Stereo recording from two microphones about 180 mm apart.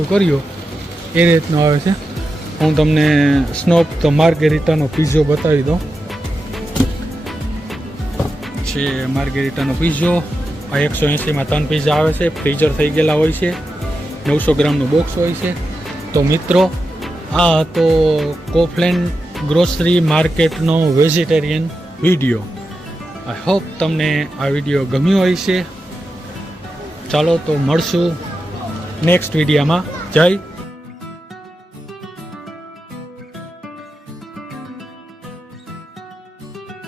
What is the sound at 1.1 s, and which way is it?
Speech, 10° right (ahead or behind).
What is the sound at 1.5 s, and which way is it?
Speech, 20° right (ahead or behind).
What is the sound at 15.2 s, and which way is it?
Speech, 15° right (ahead or behind).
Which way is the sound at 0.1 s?
5° left (ahead or behind).